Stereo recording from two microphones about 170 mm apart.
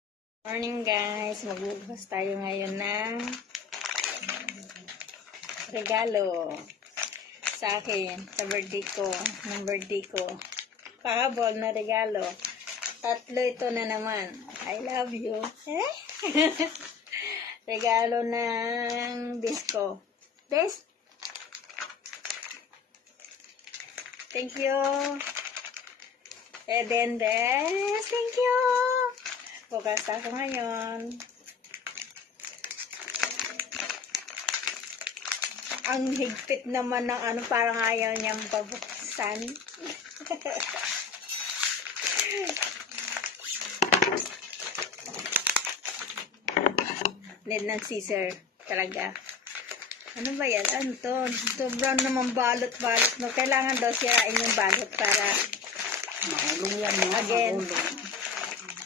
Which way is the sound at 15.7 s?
15° right (ahead or behind).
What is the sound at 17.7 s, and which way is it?
Speech, 20° right (ahead or behind).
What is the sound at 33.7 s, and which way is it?
Typewriter, centre (ahead or behind).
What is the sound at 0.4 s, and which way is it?
Speech, 15° right (ahead or behind).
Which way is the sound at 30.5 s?
15° right (ahead or behind).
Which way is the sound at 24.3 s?
15° right (ahead or behind).